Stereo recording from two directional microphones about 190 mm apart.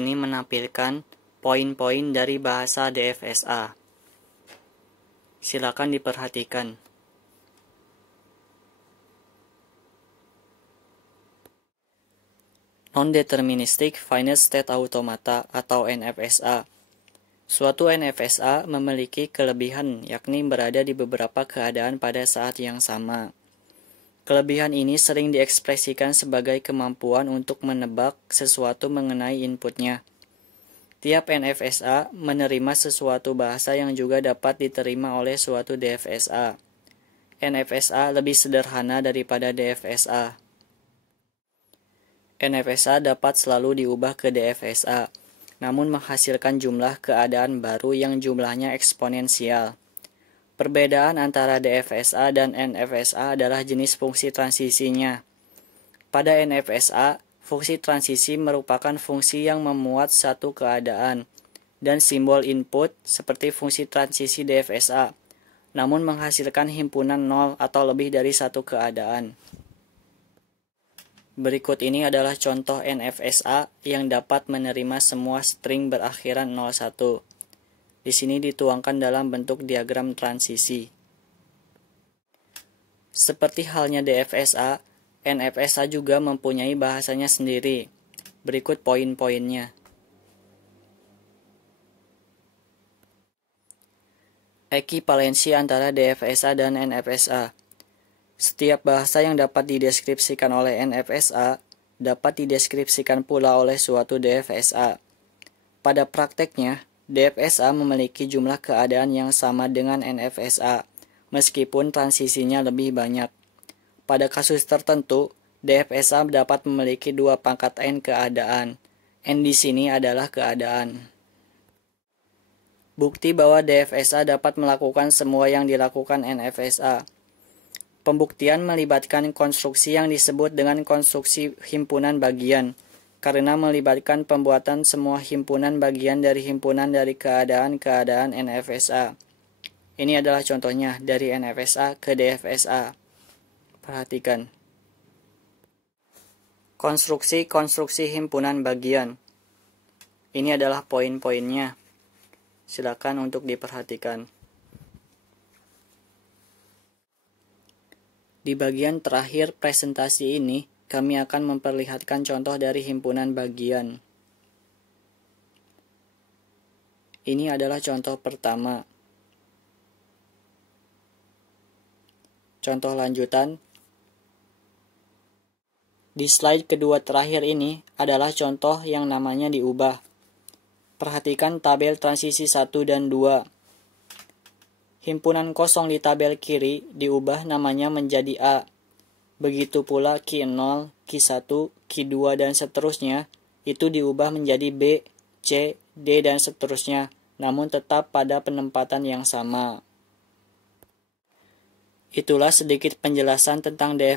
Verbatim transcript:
Ini menampilkan poin-poin dari bahasa D F S A. Silakan diperhatikan. Non-Deterministic Finite State Automata atau N F S A. Suatu N F S A memiliki kelebihan, yakni berada di beberapa keadaan pada saat yang sama. Kelebihan ini sering diekspresikan sebagai kemampuan untuk menebak sesuatu mengenai inputnya. Tiap N F S A menerima sesuatu bahasa yang juga dapat diterima oleh suatu D F S A. N F S A lebih sederhana daripada D F S A. N F S A dapat selalu diubah ke D F S A, namun menghasilkan jumlah keadaan baru yang jumlahnya eksponensial. Perbedaan antara D F S A dan N F S A adalah jenis fungsi transisinya. Pada N F S A, fungsi transisi merupakan fungsi yang memuat satu keadaan dan simbol input seperti fungsi transisi D F S A, namun menghasilkan himpunan nol atau lebih dari satu keadaan. Berikut ini adalah contoh N F S A yang dapat menerima semua string berakhiran nol satu. Di sini dituangkan dalam bentuk diagram transisi. Seperti halnya D F S A, N F S A juga mempunyai bahasanya sendiri. Berikut poin-poinnya. Ekivalensi antara D F S A dan N F S A. Setiap bahasa yang dapat dideskripsikan oleh N F S A dapat dideskripsikan pula oleh suatu D F S A. Pada prakteknya, D F S A memiliki jumlah keadaan yang sama dengan N F S A, meskipun transisinya lebih banyak. Pada kasus tertentu, D F S A dapat memiliki dua pangkat N keadaan. N di sini adalah keadaan. Bukti bahwa D F S A dapat melakukan semua yang dilakukan N F S A. Pembuktian melibatkan konstruksi yang disebut dengan konstruksi himpunan bagian, karena melibatkan pembuatan semua himpunan bagian dari himpunan dari keadaan-keadaan N F S A. Ini adalah contohnya dari N F S A ke D F S A. Perhatikan. Konstruksi-konstruksi himpunan bagian. Ini adalah poin-poinnya. Silakan untuk diperhatikan. Di bagian terakhir presentasi ini, kami akan memperlihatkan contoh dari himpunan bagian. Ini adalah contoh pertama. Contoh lanjutan. Di slide kedua terakhir ini adalah contoh yang namanya diubah. Perhatikan tabel transisi satu dan dua. Himpunan kosong di tabel kiri diubah namanya menjadi A. Begitu pula Q nol, Q satu, Q dua, dan seterusnya, itu diubah menjadi B, C, D, dan seterusnya, namun tetap pada penempatan yang sama. Itulah sedikit penjelasan tentang D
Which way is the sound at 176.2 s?
30° left (ahead or behind).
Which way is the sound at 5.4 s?
10° left (ahead or behind).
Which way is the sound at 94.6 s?
50° left (ahead or behind).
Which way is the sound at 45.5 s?
50° left (ahead or behind).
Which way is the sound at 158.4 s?
45° left (ahead or behind).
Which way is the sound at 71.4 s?
45° left (ahead or behind).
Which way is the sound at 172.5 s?
40° left (ahead or behind).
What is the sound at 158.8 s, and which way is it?
Speech, 45° left (ahead or behind).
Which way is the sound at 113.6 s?
55° left (ahead or behind).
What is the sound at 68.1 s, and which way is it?
Speech, 55° left (ahead or behind).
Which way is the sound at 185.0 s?
35° left (ahead or behind).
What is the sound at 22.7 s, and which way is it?
Speech, 45° left (ahead or behind).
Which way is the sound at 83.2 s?
45° left (ahead or behind).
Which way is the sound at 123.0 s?
50° left (ahead or behind).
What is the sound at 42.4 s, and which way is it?
Speech, 50° left (ahead or behind).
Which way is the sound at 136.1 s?
50° left (ahead or behind).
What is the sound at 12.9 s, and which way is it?
Speech, 45° left (ahead or behind).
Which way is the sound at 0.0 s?
15° left (ahead or behind).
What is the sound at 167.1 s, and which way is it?
Speech, 45° left (ahead or behind).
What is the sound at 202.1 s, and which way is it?
Speech, 40° left (ahead or behind).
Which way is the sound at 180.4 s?
35° left (ahead or behind).